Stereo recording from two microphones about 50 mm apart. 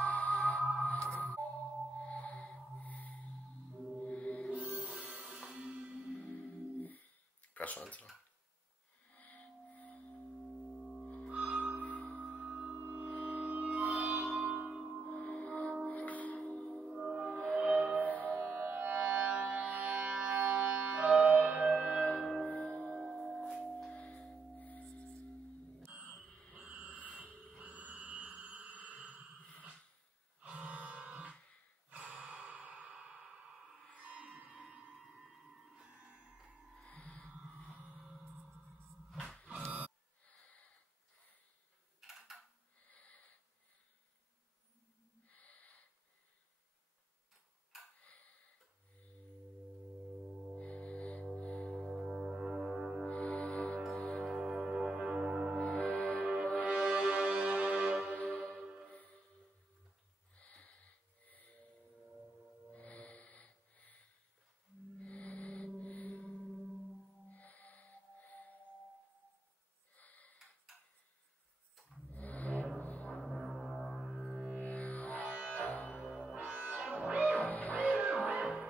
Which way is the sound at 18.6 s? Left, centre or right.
Right.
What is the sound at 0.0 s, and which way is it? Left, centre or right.
Music, left.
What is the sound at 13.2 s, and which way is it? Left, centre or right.
Music, right.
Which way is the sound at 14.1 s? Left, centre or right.
Right.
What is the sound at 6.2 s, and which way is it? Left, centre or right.
Music, left.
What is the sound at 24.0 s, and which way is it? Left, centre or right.
Music, left.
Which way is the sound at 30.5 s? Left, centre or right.
Right.